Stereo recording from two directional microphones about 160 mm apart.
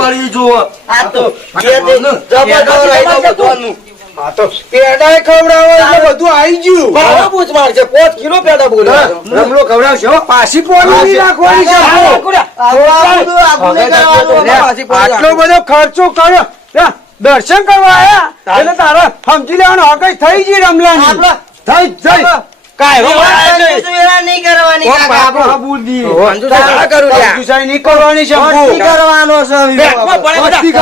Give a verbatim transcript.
પડી જો આ તો જે જબરદસ્ત બધું આ તો પેડા ખવડાવો એટલે બધું આવી ગયું ભાવ પૂછ માર છે પાંચ કિલો પેડા બોલે રમલો ખવડાવશો પાછી પોણી રાખવાની છે આટલો બધો ખર્ચો કર્યો દર્શન કરવા આયા એટલે તારા સમજી લેવાનો હકઈ થઈ ગઈ રમલાની થઈ જઈ કાય નહીં કરવાની કાકા આપણો બુદ્ધિ કરું છે નહીં કરવાની છે કરવાનો છે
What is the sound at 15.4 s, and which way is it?
A man's voice, 5° left (ahead or behind).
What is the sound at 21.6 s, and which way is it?
A man's voice, 15° right (ahead or behind).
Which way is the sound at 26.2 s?
5° left (ahead or behind).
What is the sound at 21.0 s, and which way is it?
Speech, 35° right (ahead or behind).